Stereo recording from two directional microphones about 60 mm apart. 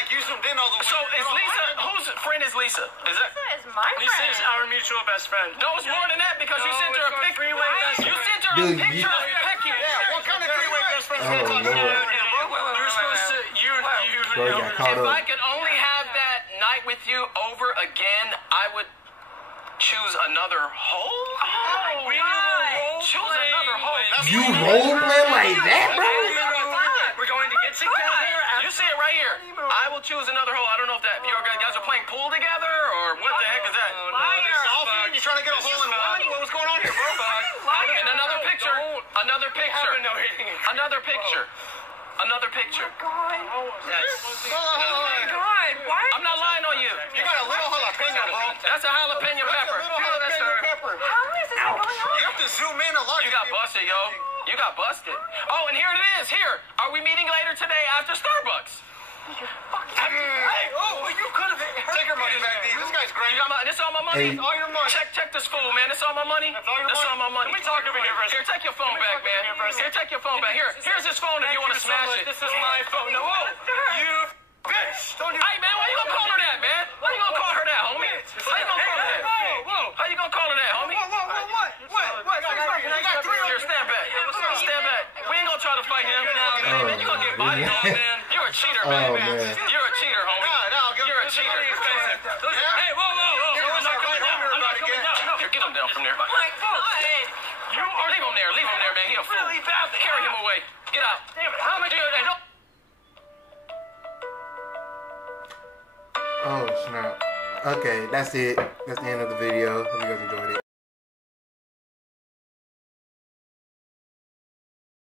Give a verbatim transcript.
You zoomed in all the way. So is Lisa, whose friend is Lisa? Is that? Lisa is my friend. Lisa is our mutual best friend. No, it's more than that because no, you sent her a picture. Three-way best friend. You sent her a Dude, picture of Becky. Yeah, what kind of three-way best friend? Oh, Lord. You're supposed to, you, you, you if up. I could only have that night with you over again, I would choose another hole. Oh, we right. Choose another hole. You role play like that, bro? We're going to get together. You see it right here. I will choose another hole. I don't know if that if you guys are playing pool together or what the heck is that? Oh, no, golfing? You trying to get a hole in one? What was going on here, bro? And another picture. Another picture. Another picture. Another picture. Oh my God. Yes. Oh my God. Why? I'm not lying on you. You got a little jalapeno, bro. That's a jalapeno pepper. That's a little jalapeno pepper. How is this going on? You have to zoom in a lot. You got busted, yo. You got busted. Oh, and here it is. Here. Are we meeting later today after Starbucks? You're fucking hey, oh, you could have take your money back, D. This guy's great. You got my, this all my money? Hey. All your money. Check, check this fool, man. This all my money? That's all your this money? All my money. Can we talk over here first? Here, take your phone back, man. Here, take your phone back. Here, here's his phone if you want to smash it. This is my phone. No, whoa. You bitch. Don't you... Hey, man, why you gonna call her that, man? Why you gonna call her that, homie? How you gonna call her that? Whoa, whoa. How you gonna call her that, homie? Whoa, whoa, whoa, what? What? What? You got three. Here, stand back. Stand back. We ain't gonna try to fight him. No, man, you gonna get body on, man. You're a cheater, man. Oh, man. You're a cheater, homie. No, no, you're a cheater. Hey, whoa, whoa, whoa. I'm not coming down. I'm not coming down. Here, get him down from there. You are. Leave him there. Leave him there, man. He a fool. Carry him away. Get out. Damn it. How am I doing? Hey, don't. Oh, snap. Okay, that's it. That's the end of the video. Hope you guys enjoyed it.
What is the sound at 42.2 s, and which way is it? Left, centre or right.
Speech, left.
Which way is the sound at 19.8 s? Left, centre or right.
Left.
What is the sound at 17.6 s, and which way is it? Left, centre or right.
Speech, left.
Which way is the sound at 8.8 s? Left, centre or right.
Left.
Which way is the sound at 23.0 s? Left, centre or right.
Left.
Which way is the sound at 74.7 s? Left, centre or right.
Left.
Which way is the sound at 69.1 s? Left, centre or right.
Left.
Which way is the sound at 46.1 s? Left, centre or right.
Left.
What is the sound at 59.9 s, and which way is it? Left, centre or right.
Speech, left.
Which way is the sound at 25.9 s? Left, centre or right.
Left.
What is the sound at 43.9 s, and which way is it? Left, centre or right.
Speech, left.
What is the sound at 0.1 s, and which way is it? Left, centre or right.
Speech, left.